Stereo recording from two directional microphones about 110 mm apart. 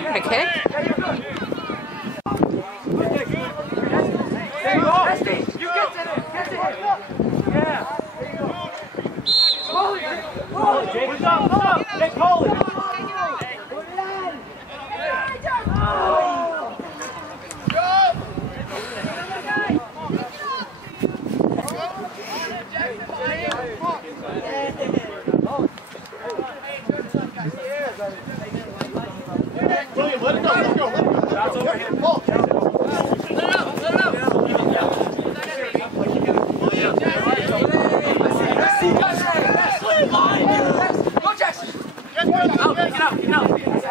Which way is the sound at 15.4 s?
15° left (ahead or behind).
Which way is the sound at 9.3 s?
5° right (ahead or behind).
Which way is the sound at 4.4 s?
15° left (ahead or behind).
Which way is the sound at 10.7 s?
15° left (ahead or behind).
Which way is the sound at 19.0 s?
15° left (ahead or behind).